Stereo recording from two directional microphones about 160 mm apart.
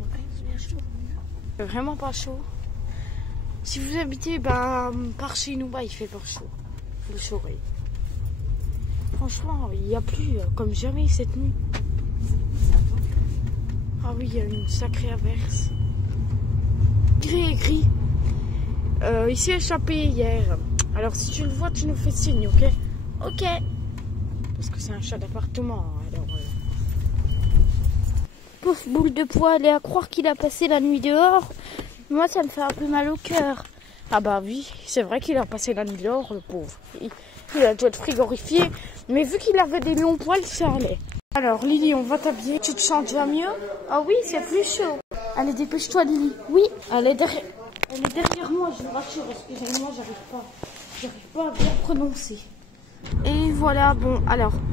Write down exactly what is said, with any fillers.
C'est vraiment pas chaud. Si vous habitez ben, par chez nous, bah, il fait pas chaud. Vous saurez. Franchement, il y a plu comme jamais cette nuit. Ah oui, il y a une sacrée averse. Gris et gris. Euh, il s'est échappé hier. Alors si tu le vois, tu nous fais signe, ok? Ok. Parce que c'est un chat d'appartement. Alors. Euh... Pauvre boule de poil, et à croire qu'il a passé la nuit dehors. Moi, ça me fait un peu mal au cœur. Ah bah oui, c'est vrai qu'il a passé la nuit dehors, le pauvre. Il, il a dû être frigorifié. Mais vu qu'il avait des longs poils, ça allait. Alors Lily, on va t'habiller. Tu te sens déjà mieux? Ah oui, c'est plus chaud. Allez, dépêche-toi Lily. Oui, elle est derrière, elle est derrière moi, je vous rassure. Excusez-moi, j'arrive pas. J'arrive pas à bien prononcer. Et voilà, bon, alors...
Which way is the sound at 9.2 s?
10° left (ahead or behind).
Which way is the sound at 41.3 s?
20° left (ahead or behind).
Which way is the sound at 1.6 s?
15° left (ahead or behind).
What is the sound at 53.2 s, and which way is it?
Speech, 20° left (ahead or behind).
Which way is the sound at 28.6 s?
25° left (ahead or behind).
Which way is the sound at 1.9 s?
5° left (ahead or behind).